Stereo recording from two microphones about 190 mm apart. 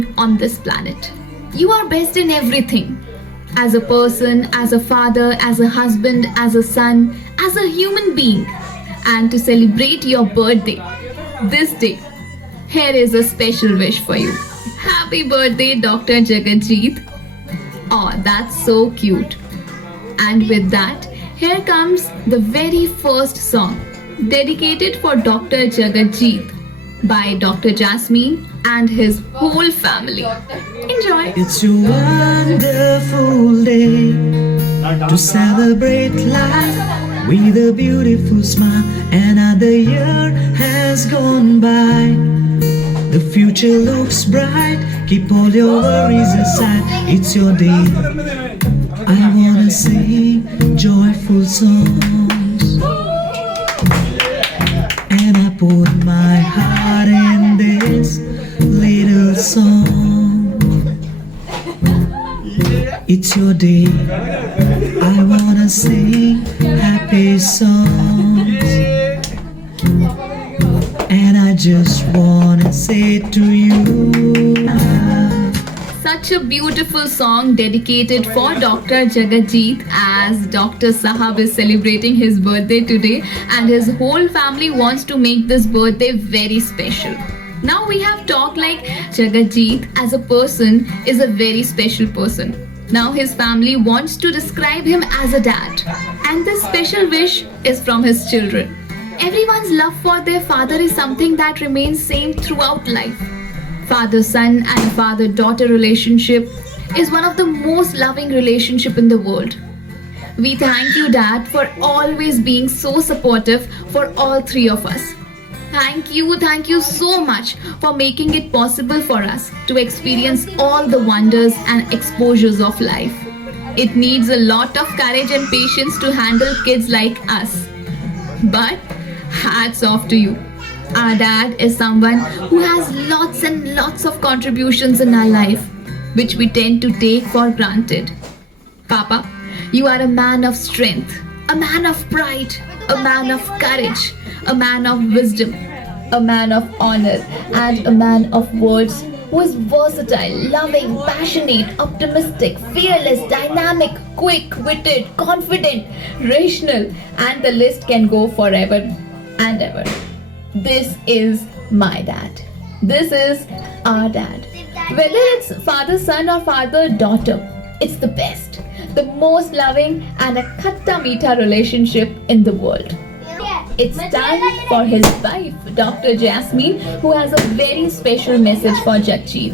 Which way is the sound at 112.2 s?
55° left (ahead or behind).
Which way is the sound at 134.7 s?
55° left (ahead or behind).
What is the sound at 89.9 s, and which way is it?
A woman's voice, 55° left (ahead or behind).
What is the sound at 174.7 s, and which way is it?
A woman's voice, 55° left (ahead or behind).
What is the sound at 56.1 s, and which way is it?
Music, 55° left (ahead or behind).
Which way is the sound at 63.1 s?
55° left (ahead or behind).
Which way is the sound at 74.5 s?
55° left (ahead or behind).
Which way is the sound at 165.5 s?
55° left (ahead or behind).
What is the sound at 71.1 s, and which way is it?
A woman's voice, 55° left (ahead or behind).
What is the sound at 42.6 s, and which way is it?
Music, 55° left (ahead or behind).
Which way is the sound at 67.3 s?
55° left (ahead or behind).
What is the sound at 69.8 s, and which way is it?
Music, 55° left (ahead or behind).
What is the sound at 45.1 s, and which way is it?
Music, 55° left (ahead or behind).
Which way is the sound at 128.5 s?
55° left (ahead or behind).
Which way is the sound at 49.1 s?
55° left (ahead or behind).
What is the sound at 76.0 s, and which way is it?
A woman's voice, 55° left (ahead or behind).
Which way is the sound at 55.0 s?
55° left (ahead or behind).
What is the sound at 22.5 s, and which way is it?
Speech, 55° left (ahead or behind).